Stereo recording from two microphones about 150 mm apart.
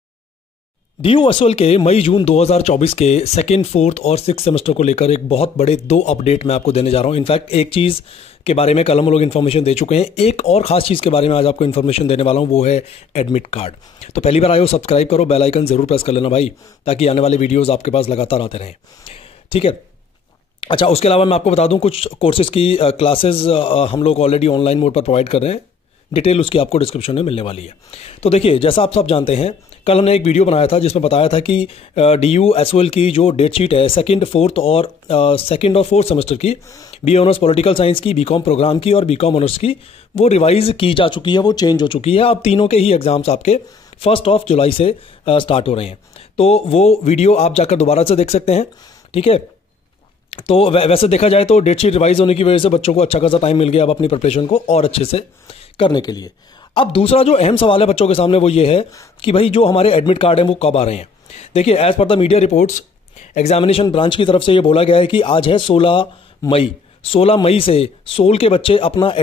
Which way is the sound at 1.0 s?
35° left (ahead or behind).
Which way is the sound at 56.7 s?
40° left (ahead or behind).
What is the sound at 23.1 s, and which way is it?
Speech, 35° left (ahead or behind).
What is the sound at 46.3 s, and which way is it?
A man's voice, 40° left (ahead or behind).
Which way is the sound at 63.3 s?
45° left (ahead or behind).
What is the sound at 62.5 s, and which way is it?
Speech, 60° left (ahead or behind).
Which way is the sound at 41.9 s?
40° left (ahead or behind).